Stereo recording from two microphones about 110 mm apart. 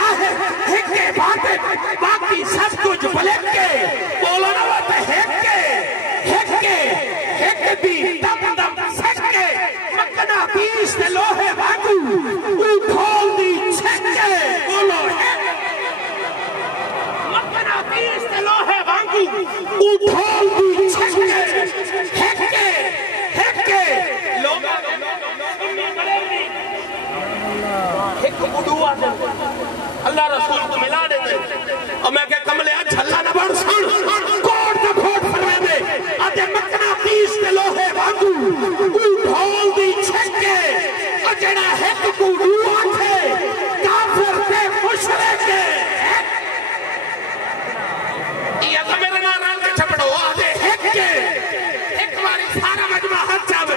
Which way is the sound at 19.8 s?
35° left (ahead or behind).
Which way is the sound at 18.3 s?
40° left (ahead or behind).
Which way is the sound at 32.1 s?
30° left (ahead or behind).